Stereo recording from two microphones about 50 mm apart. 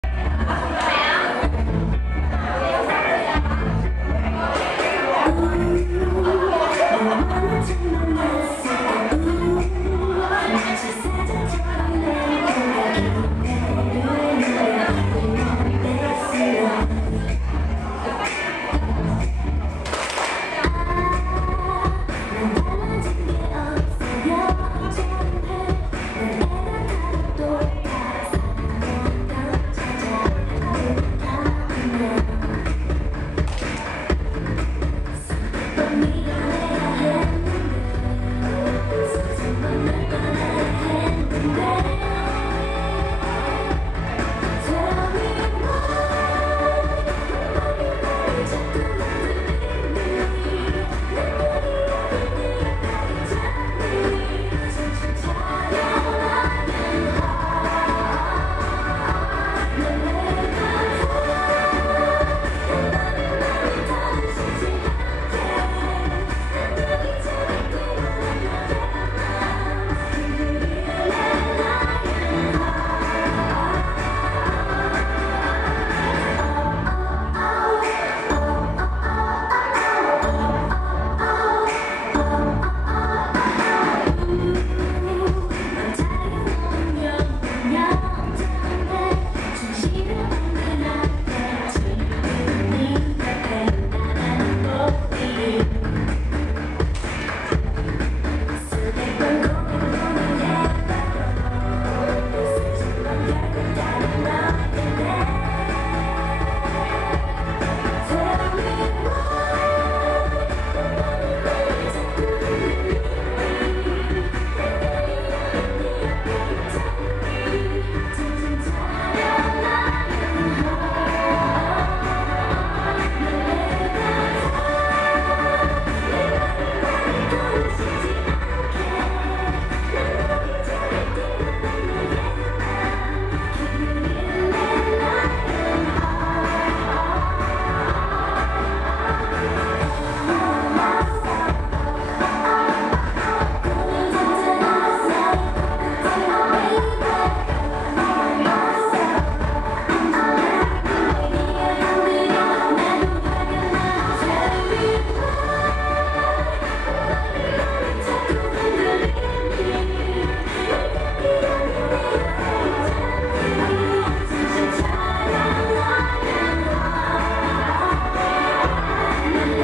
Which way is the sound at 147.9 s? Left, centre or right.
Centre.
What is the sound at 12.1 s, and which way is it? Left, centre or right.
Music, centre.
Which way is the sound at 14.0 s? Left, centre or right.
Centre.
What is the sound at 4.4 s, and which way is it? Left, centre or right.
Music, centre.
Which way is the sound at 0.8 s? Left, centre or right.
Right.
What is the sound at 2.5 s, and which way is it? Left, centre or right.
Music, centre.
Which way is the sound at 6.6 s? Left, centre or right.
Centre.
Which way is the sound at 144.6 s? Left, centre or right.
Right.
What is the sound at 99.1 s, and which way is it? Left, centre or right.
Music, right.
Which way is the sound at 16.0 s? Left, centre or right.
Centre.